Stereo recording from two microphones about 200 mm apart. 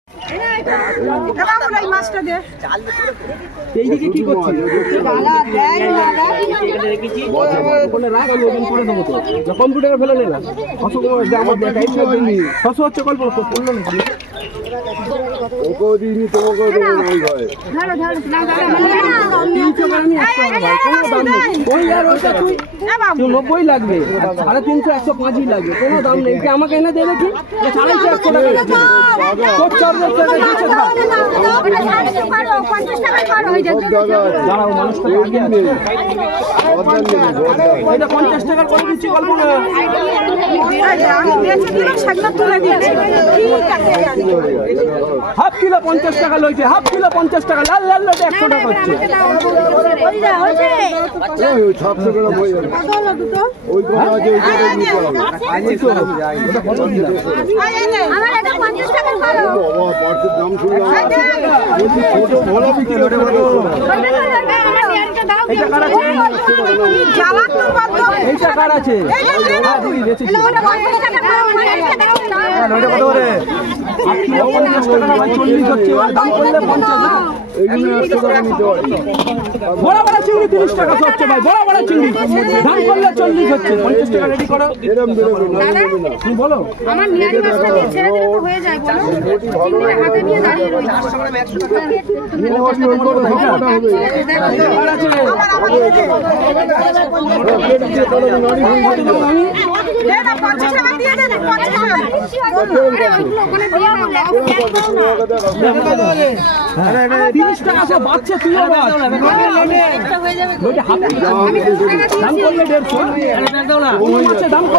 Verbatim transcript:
এইদিকে কি করছিস? কম্পিউটারে ফেলে নিলা ছশো হচ্ছে গল্প করলো নাকি? নব্বই লাগবে, সাড়ে তিনশো একশো পাঁচই লাগবে, কোনো দাম নেই। আমাকে এনে দেবে কি? সাড়াইশো একশো টাকা পঞ্চাশ টাকার করে দিচ্ছি গল্প না। হাফ কিলো পঞ্চাশ টাকা লইছে, হাফ কিলো পঞ্চাশ টাকা, লাল লাল লোটে একশো টাকা হচ্ছে। এইটা কার আছে? বড় বড় চিংড়ি তিরিশ টাকা হচ্ছে ভাই, বড় বড় চিংড়ি দাম করলে চল্লিশ হচ্ছে। পঞ্চাশ টাকা রেডি করো। তুমি বলো আমার নিয়ারি মাছটা দিয়ে ছেড়ে দিলে তো হয়ে যায়। বলো চিংড়ি হাতে নিয়ে দাঁড়িয়ে রয়েছে। চারশো গ্রাম একশো টাকা পঞ্চাশ টাকা দিয়ে দেন। পঞ্চাশ টাকা ওখানে দিয়ে তিরিশ টাকা সব বাচ্চা তুই দাম করলে দেড়শো দাম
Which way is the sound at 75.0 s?
30° left (ahead or behind).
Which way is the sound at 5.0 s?
25° left (ahead or behind).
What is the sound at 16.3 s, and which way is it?
Speech, 60° right (ahead or behind).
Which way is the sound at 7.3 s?
45° right (ahead or behind).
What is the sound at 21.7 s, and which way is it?
Speech, 35° left (ahead or behind).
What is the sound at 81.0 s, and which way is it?
Speech, 40° left (ahead or behind).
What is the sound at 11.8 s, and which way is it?
Speech, 60° right (ahead or behind).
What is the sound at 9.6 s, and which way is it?
Speech, 35° left (ahead or behind).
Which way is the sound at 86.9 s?
40° left (ahead or behind).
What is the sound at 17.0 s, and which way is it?
Speech, 25° right (ahead or behind).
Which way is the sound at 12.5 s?
35° left (ahead or behind).